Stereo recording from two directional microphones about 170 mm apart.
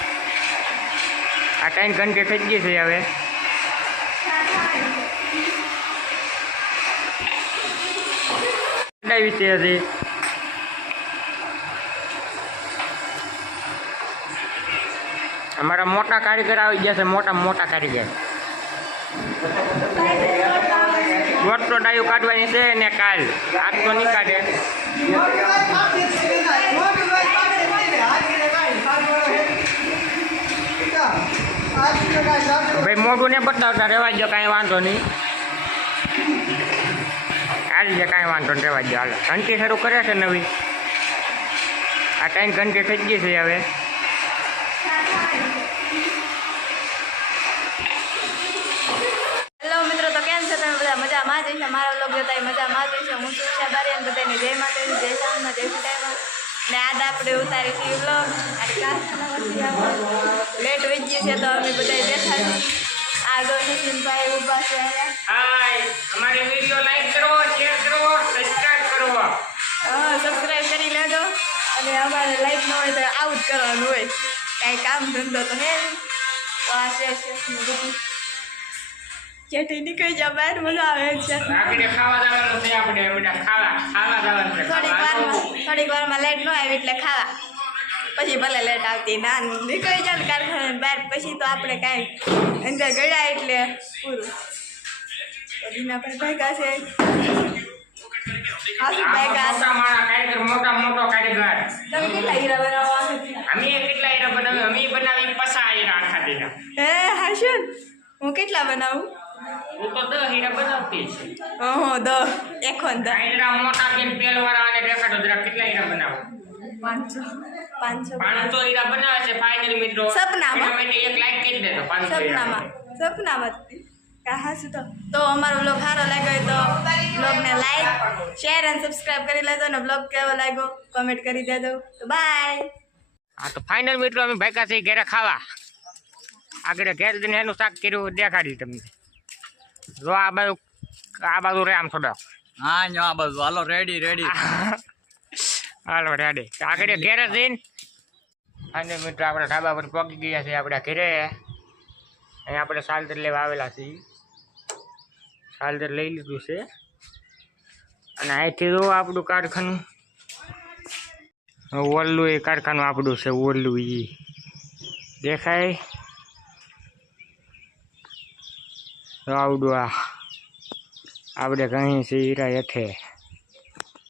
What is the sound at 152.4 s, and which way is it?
Speech, 5° right (ahead or behind).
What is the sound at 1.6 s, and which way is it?
A man's voice, 10° right (ahead or behind).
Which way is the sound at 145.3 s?
Centre (ahead or behind).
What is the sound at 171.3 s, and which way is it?
Speech, 10° left (ahead or behind).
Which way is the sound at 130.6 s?
Centre (ahead or behind).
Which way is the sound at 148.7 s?
Centre (ahead or behind).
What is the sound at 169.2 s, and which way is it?
Speech, centre (ahead or behind).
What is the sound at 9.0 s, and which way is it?
A man's voice, 10° right (ahead or behind).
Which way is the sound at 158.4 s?
15° right (ahead or behind).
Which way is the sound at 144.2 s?
Centre (ahead or behind).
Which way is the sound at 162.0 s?
Centre (ahead or behind).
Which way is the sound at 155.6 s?
5° left (ahead or behind).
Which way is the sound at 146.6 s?
Centre (ahead or behind).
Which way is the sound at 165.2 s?
Centre (ahead or behind).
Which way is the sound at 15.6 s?
10° right (ahead or behind).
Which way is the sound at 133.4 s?
Centre (ahead or behind).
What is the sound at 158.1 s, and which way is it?
Speech, centre (ahead or behind).